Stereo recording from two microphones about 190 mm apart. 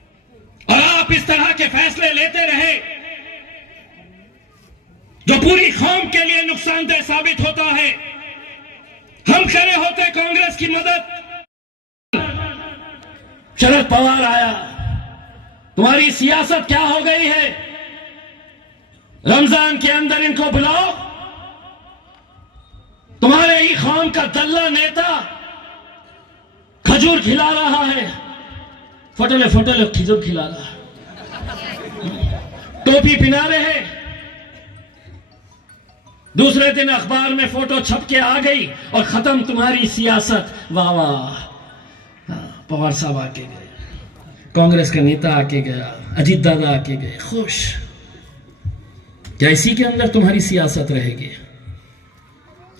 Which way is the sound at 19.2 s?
25° left (ahead or behind).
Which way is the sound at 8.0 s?
40° left (ahead or behind).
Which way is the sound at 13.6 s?
45° left (ahead or behind).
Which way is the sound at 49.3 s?
60° left (ahead or behind).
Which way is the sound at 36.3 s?
25° left (ahead or behind).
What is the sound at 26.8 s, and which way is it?
A man's voice, 20° left (ahead or behind).